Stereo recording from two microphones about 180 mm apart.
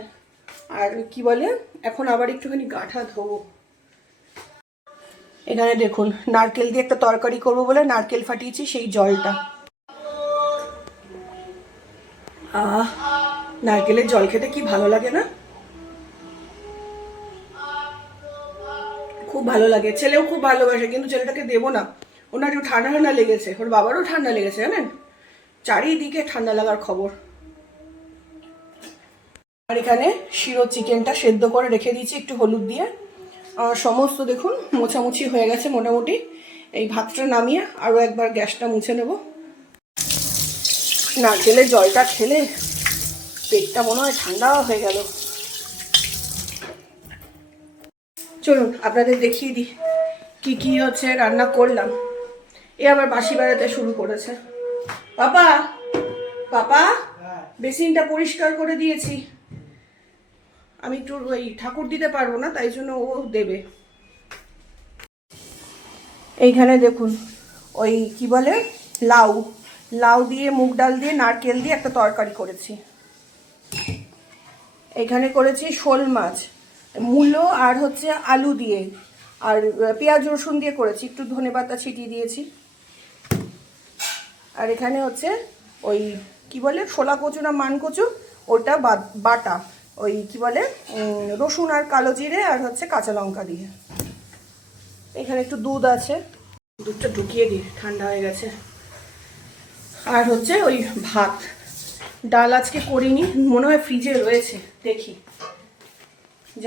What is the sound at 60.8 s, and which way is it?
A woman's voice, 5° right (ahead or behind).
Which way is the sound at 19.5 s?
10° right (ahead or behind).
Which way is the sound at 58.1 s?
15° right (ahead or behind).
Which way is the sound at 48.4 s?
5° right (ahead or behind).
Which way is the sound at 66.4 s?
10° right (ahead or behind).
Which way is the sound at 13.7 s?
5° right (ahead or behind).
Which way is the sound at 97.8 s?
10° right (ahead or behind).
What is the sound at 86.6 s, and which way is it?
Speech, 10° right (ahead or behind).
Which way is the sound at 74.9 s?
10° right (ahead or behind).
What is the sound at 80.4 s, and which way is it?
A woman's voice, 10° right (ahead or behind).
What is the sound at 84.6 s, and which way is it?
A woman's voice, 10° right (ahead or behind).